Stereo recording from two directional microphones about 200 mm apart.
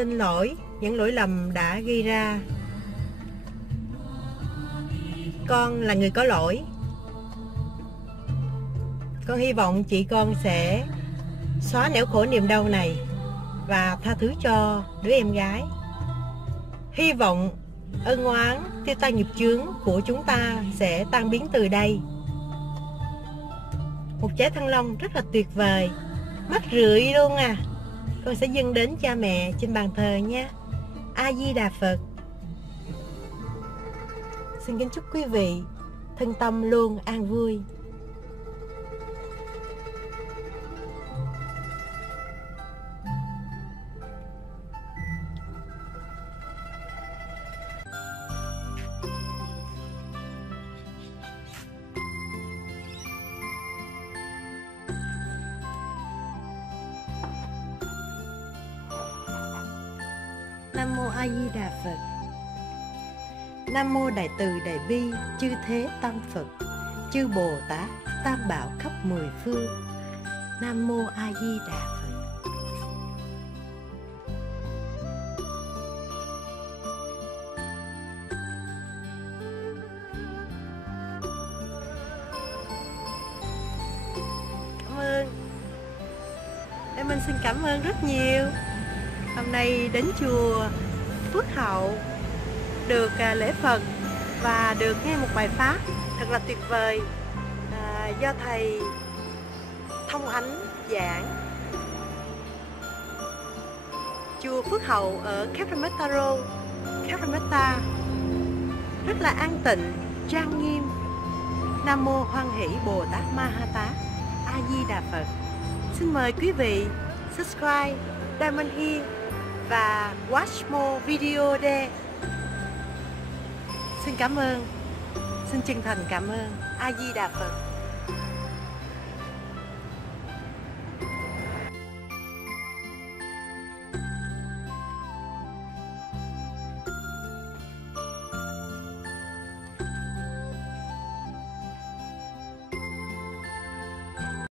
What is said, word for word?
Xin lỗi những lỗi lầm đã gây ra. Con là người có lỗi. Con hy vọng chị con sẽ xóa nẻo khổ niềm đau này và tha thứ cho đứa em gái. Hy vọng ân oán tiêu tan nghiệp chướng của chúng ta sẽ tan biến từ đây. Một trái thanh long rất là tuyệt vời, mắt rượi luôn à. Con sẽ dâng đến cha mẹ trên bàn thờ nha. A Di Đà Phật. Xin kính chúc quý vị thân tâm luôn an vui. Nam mô A Di Đà Phật. Nam mô Đại Từ Đại Bi chư Thế Tam Phật, chư Bồ Tát Tam Bảo khắp mười phương. Nam mô A Di Đà Phật. Cảm ơn. Em Minh xin cảm ơn rất nhiều. Hôm nay đến chùa Phước Hậu được à, lễ Phật và được nghe một bài pháp thật là tuyệt vời à, do thầy Thông Ánh giảng. Chùa Phước Hậu ở Cabramatta, Cabramatta rất là an tịnh, trang nghiêm. Nam mô Hoan Hỷ Bồ Tát Ma Ha Tát. A Di Đà Phật. Xin mời quý vị subscribe Diamond Hill và watch more video there. Xin cảm ơn. Xin chân thành cảm ơn. A Di Đà Phật.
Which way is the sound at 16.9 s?
Centre (ahead or behind).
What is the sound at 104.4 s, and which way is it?
Speech, centre (ahead or behind).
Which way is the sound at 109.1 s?
Centre (ahead or behind).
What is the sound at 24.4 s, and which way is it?
A woman's voice, centre (ahead or behind).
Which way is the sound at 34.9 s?
Centre (ahead or behind).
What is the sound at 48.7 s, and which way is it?
Music, 5° left (ahead or behind).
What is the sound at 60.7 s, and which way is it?
Speech, centre (ahead or behind).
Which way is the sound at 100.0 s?
Centre (ahead or behind).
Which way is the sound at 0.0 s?
Centre (ahead or behind).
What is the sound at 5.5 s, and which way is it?
Speech, centre (ahead or behind).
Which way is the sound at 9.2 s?
Centre (ahead or behind).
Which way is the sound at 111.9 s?
Centre (ahead or behind).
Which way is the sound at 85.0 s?
5° left (ahead or behind).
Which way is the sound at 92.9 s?
5° right (ahead or behind).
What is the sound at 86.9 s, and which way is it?
Speech, 5° left (ahead or behind).